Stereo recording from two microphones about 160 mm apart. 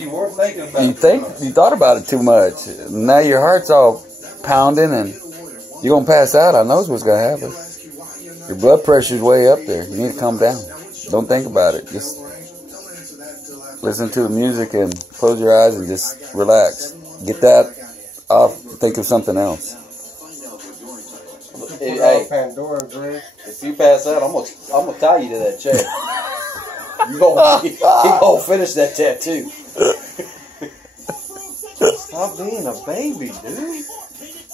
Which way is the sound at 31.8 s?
15° right (ahead or behind).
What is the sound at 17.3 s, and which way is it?
Speech, 15° right (ahead or behind).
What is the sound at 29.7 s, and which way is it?
Hiccup, 15° right (ahead or behind).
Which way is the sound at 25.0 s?
15° right (ahead or behind).